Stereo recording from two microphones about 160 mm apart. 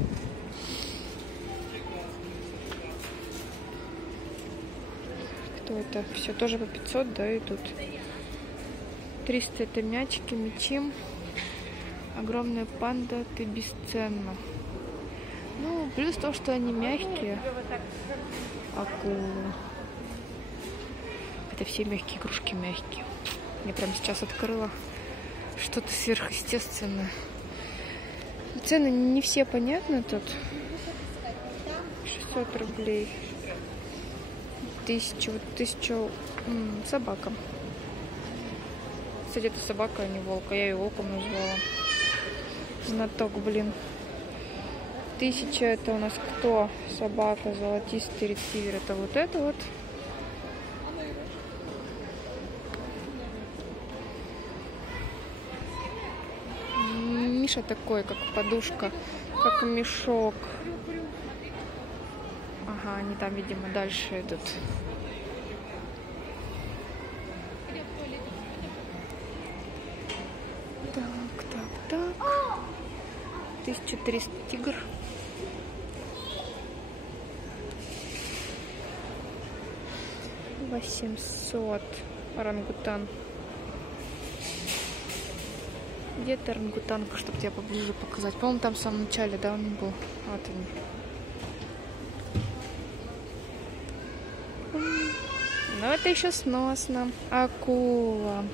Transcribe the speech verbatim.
Кто это? Все тоже по пятьсот, да, идут. триста это мячики, мячи. Огромная панда, ты бесценна. Ну, плюс то, что они мягкие. Акулы. Это все мягкие игрушки, мягкие. Я прямо сейчас открыла что-то сверхъестественное. Цены не все понятны тут. шестьсот рублей. Тысячу, тысячу м, собака. Кстати, это собака, а не волк. Я ее волком назвала. Знаток, блин. Тысяча это у нас кто? Собака, золотистый ретривер. Это вот это вот. Миша такой, как подушка, как мешок. Ага, они там, видимо, дальше идут. Так, так, так. тысяча триста тигр. восемьсот орангутан. Где-то орангутанка, чтобы тебя поближе показать. По-моему, там в самом начале, да, он был. Вот он. Но это еще сносно. Акула.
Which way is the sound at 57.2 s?
35° left (ahead or behind).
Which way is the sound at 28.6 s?
20° left (ahead or behind).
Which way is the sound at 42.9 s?
15° left (ahead or behind).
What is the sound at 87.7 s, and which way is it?
Speech, 30° right (ahead or behind).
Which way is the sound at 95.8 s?
10° right (ahead or behind).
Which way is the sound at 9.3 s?
10° left (ahead or behind).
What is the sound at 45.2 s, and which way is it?
Speech, 10° right (ahead or behind).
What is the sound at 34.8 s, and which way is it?
Speech, 20° left (ahead or behind).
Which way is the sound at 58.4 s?
20° left (ahead or behind).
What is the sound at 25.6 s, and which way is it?
Speech, 15° left (ahead or behind).